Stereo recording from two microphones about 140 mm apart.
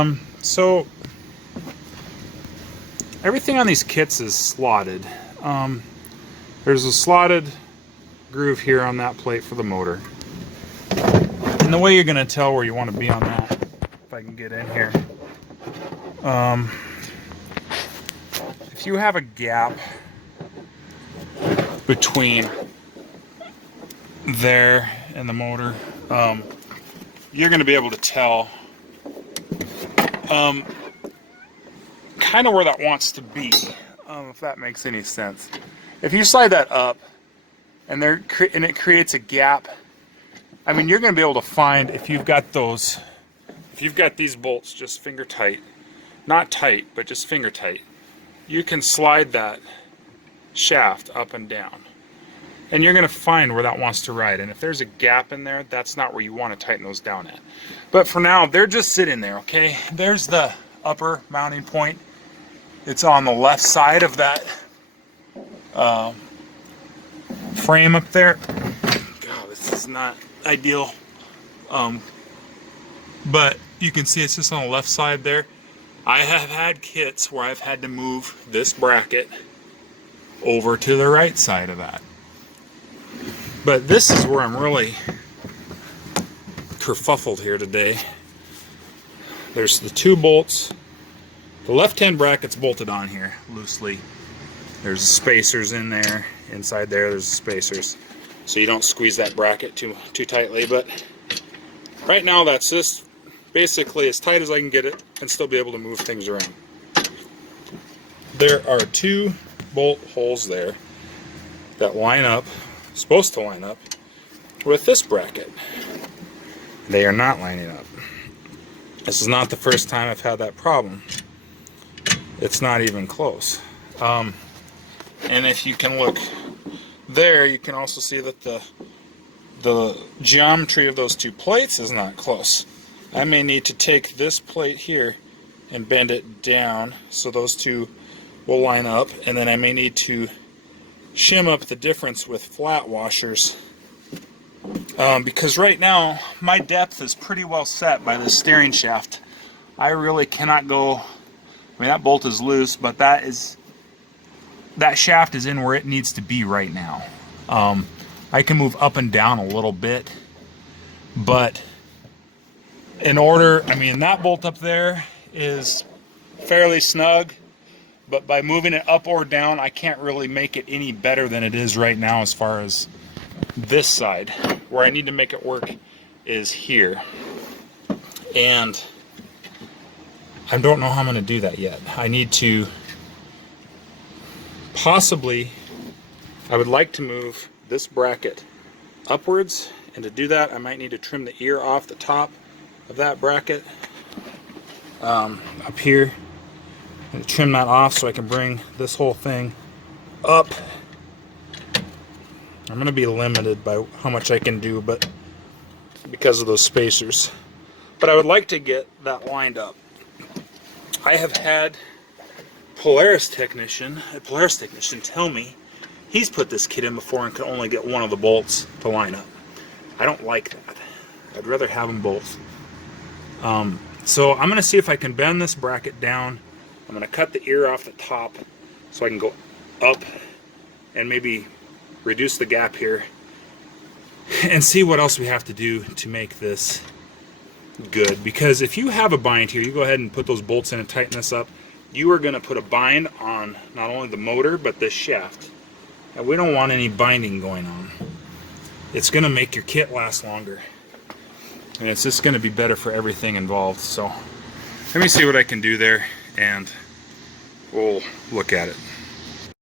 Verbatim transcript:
Um, so everything on these kits is slotted. Um, there's a slotted groove here on that plate for the motor. And the way you're going to tell where you want to be on that, if I can get in here, um, if you have a gap between there and the motor, um, you're going to be able to tell um, kind of where that wants to be, um, if that makes any sense. If you slide that up and there and it creates a gap, I mean, you're going to be able to find if you've got those, if you've got these bolts just finger tight, not tight, but just finger tight, you can slide that shaft up and down. And you're going to find where that wants to ride. And if there's a gap in there, that's not where you want to tighten those down at. But for now, they're just sitting there, okay? There's the upper mounting point. It's on the left side of that uh, frame up there. God, this is not ideal. Um, but you can see it's just on the left side there. I have had kits where I've had to move this bracket over to the right side of that. But this is where I'm really kerfuffled here today. There's the two bolts. The left-hand bracket's bolted on here loosely. There's spacers in there. Inside there, there's spacers. So you don't squeeze that bracket too, too tightly. But right now, that's just basically as tight as I can get it and still be able to move things around. There are two bolt holes there that line up, supposed to line up with this bracket. They are not lining up. This is not the first time I've had that problem. It's not even close. Um, and if you can look there, you can also see that the the geometry of those two plates is not close. I may need to take this plate here and bend it down so those two will line up, and then I may need to shim up the difference with flat washers, um, because right now my depth is pretty well set by the steering shaft. I really cannot go, I mean, that bolt is loose, but that is that shaft is in where it needs to be right now. um, I can move up and down a little bit, but in order, I mean, that bolt up there is fairly snug, but by moving it up or down, I can't really make it any better than it is right now. As far as this side, where I need to make it work is here, and I don't know how I'm going to do that yet. I need to possibly, I would like to move this bracket upwards, and to do that I might need to trim the ear off the top of that bracket um, up here, and trim that off so I can bring this whole thing up. I'm going to be limited by how much I can do, but because of those spacers. But I would like to get that lined up. I have had Polaris technician, a Polaris technician tell me he's put this kit in before and can only get one of the bolts to line up. I don't like that. I'd rather have them both. Um, so I'm going to see if I can bend this bracket down. I'm going to cut the ear off the top so I can go up and maybe reduce the gap here and see what else we have to do to make this good. Because if you have a bind here, you go ahead and put those bolts in and tighten this up, you are going to put a bind on not only the motor but this shaft, and we don't want any binding going on. It's going to make your kit last longer, and it's just going to be better for everything involved. So let me see what I can do there, and we'll look at it.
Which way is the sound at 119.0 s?
25° left (ahead or behind).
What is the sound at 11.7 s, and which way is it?
Speech, 25° left (ahead or behind).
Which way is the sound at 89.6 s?
45° left (ahead or behind).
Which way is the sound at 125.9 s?
35° left (ahead or behind).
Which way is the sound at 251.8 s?
50° left (ahead or behind).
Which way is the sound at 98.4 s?
50° left (ahead or behind).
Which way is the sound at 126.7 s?
45° left (ahead or behind).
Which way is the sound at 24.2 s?
50° left (ahead or behind).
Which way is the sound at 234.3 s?
55° left (ahead or behind).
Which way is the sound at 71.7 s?
30° left (ahead or behind).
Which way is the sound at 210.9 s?
35° left (ahead or behind).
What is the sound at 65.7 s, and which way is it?
Speech, 40° left (ahead or behind).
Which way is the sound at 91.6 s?
50° left (ahead or behind).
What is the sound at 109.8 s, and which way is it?
Speech, 40° left (ahead or behind).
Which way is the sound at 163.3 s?
45° left (ahead or behind).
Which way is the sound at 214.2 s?
55° left (ahead or behind).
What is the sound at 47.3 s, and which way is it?
Speech, 45° left (ahead or behind).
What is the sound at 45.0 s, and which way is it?
Speech, 30° left (ahead or behind).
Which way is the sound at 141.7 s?
45° left (ahead or behind).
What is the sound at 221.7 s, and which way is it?
Speech, 35° left (ahead or behind).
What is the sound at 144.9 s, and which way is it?
Speech, 35° left (ahead or behind).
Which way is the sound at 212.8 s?
35° left (ahead or behind).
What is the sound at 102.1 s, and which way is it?
Speech, 45° left (ahead or behind).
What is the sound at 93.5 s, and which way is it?
Speech, 10° left (ahead or behind).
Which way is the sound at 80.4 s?
45° left (ahead or behind).